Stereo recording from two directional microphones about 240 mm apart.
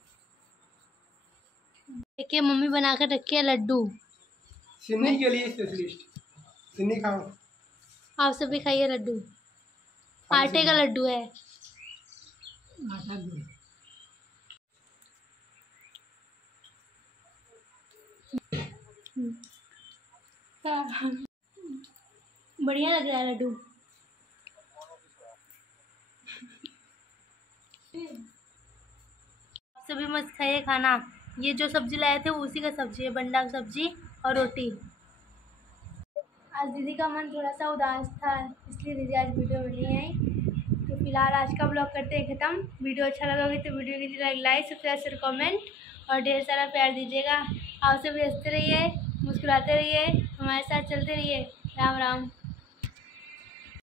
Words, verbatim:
देखिए मम्मी बना कर रखी है लड्डू सिन्नी के लिए स्पेशलिस्ट। सिन्नी खाओ, आप सभी खाइए लड्डू। आटे का लड्डू है। आटा बढ़िया लग रहा है लड्डू। सभी मस्त खाइए खाना। ये जो सब्जी लाए थे वो उसी का सब्जी है, बंडा की सब्जी और रोटी। आज दीदी का मन थोड़ा सा उदास था, इसलिए दीदी आज वीडियो में नहीं आई। तो फिलहाल आज का ब्लॉग करते हैं ख़त्म। वीडियो अच्छा लगा होगा तो वीडियो कीजिए लाइक, सब्सक्राइब, शेयर, कमेंट और ढेर सारा प्यार दीजिएगा। आप सब हंसते रहिए, मुस्कुराते रहिए, हमारे साथ चलते रहिए। राम राम।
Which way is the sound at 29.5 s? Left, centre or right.
Centre.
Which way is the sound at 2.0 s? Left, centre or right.
Centre.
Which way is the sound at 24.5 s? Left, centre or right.
Centre.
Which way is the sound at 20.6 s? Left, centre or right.
Right.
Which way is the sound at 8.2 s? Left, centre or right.
Centre.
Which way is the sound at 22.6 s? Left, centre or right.
Right.